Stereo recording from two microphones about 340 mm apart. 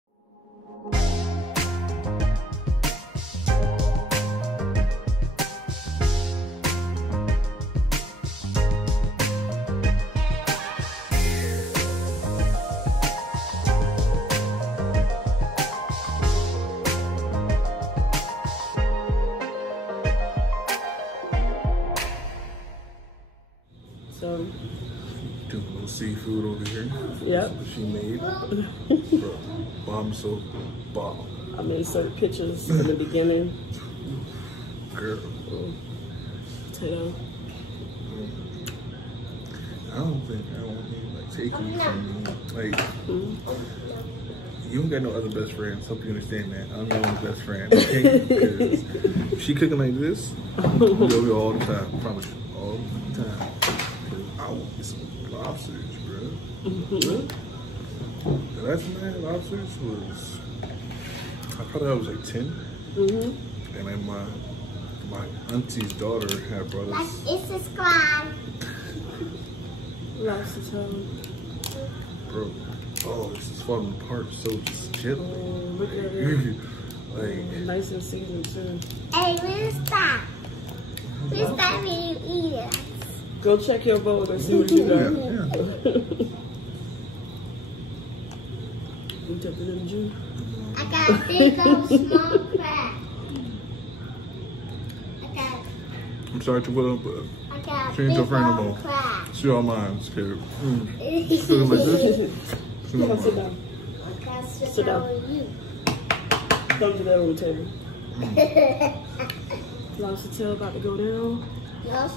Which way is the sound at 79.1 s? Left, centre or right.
Centre.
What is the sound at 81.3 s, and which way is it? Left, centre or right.
A child's voice, centre.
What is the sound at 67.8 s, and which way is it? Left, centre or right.
Child singing, centre.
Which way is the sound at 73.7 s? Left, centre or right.
Centre.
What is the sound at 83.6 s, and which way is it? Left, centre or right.
Speech, centre.